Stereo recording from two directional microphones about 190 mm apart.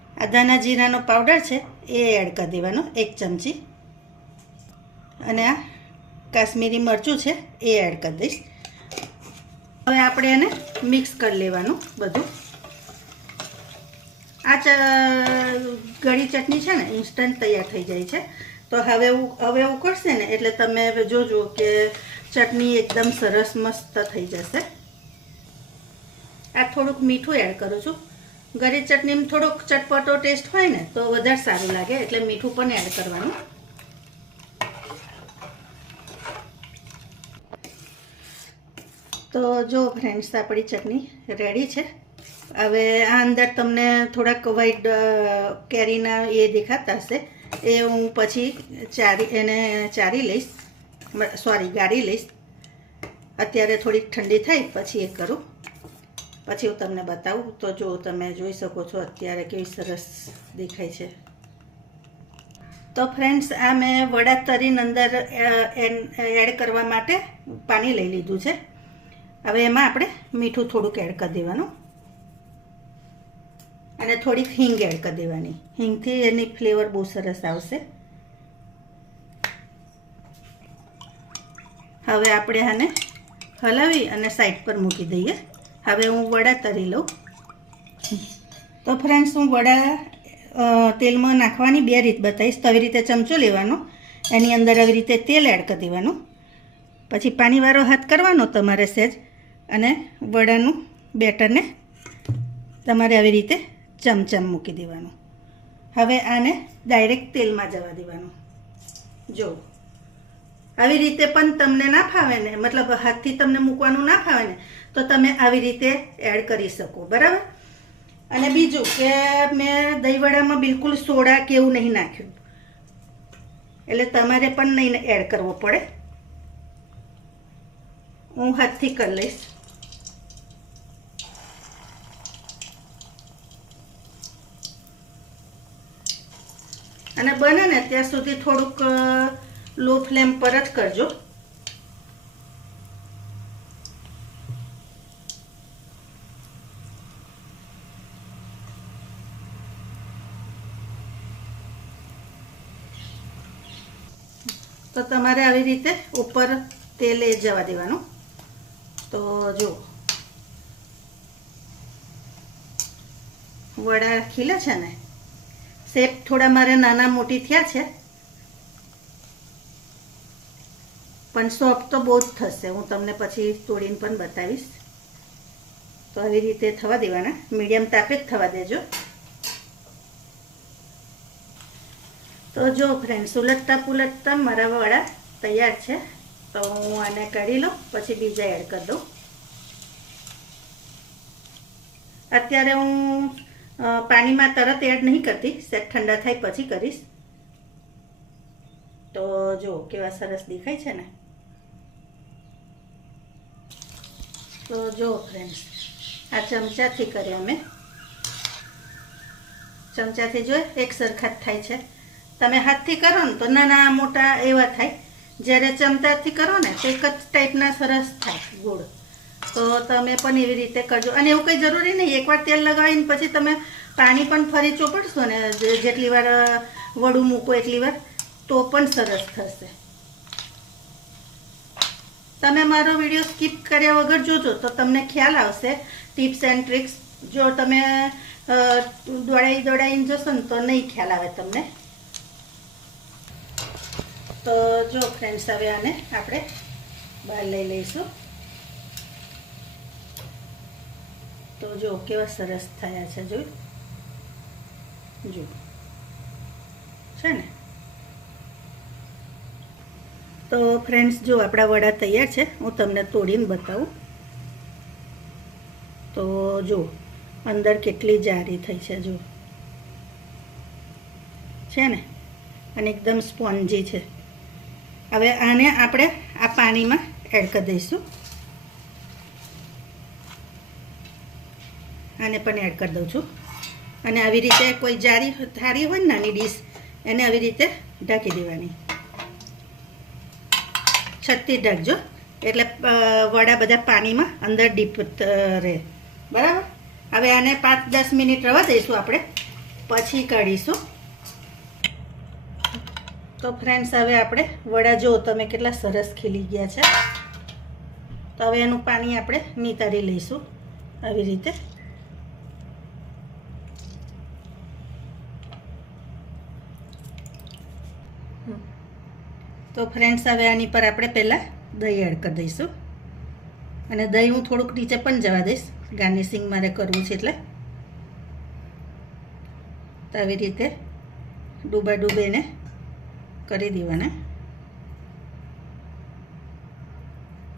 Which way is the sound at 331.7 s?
45° right (ahead or behind).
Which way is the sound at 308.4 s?
40° right (ahead or behind).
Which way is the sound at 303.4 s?
35° right (ahead or behind).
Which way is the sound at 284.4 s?
55° right (ahead or behind).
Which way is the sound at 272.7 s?
40° right (ahead or behind).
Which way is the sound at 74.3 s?
50° right (ahead or behind).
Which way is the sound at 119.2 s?
55° right (ahead or behind).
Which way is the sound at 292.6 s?
40° right (ahead or behind).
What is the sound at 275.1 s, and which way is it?
A woman's voice, 50° right (ahead or behind).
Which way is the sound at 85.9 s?
45° right (ahead or behind).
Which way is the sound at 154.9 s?
50° right (ahead or behind).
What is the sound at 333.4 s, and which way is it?
A woman's voice, 45° right (ahead or behind).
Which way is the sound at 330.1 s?
45° right (ahead or behind).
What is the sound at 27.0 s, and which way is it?
A woman's voice, 50° right (ahead or behind).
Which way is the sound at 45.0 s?
45° right (ahead or behind).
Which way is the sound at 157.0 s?
50° right (ahead or behind).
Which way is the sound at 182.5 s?
50° right (ahead or behind).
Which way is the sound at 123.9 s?
40° right (ahead or behind).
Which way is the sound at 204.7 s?
45° right (ahead or behind).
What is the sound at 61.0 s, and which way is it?
Speech, 45° right (ahead or behind).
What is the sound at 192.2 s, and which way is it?
Speech, 45° right (ahead or behind).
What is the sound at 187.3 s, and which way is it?
Speech, 50° right (ahead or behind).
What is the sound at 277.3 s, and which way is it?
A woman's voice, 50° right (ahead or behind).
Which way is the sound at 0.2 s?
35° right (ahead or behind).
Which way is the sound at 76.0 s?
45° right (ahead or behind).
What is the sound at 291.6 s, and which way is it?
A woman's voice, 50° right (ahead or behind).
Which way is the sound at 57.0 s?
50° right (ahead or behind).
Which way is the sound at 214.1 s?
45° right (ahead or behind).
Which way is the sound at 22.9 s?
50° right (ahead or behind).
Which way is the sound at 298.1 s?
45° right (ahead or behind).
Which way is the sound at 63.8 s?
55° right (ahead or behind).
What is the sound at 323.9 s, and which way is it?
A woman's voice, 45° right (ahead or behind).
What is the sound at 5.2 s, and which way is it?
A woman's voice, 40° right (ahead or behind).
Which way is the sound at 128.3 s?
50° right (ahead or behind).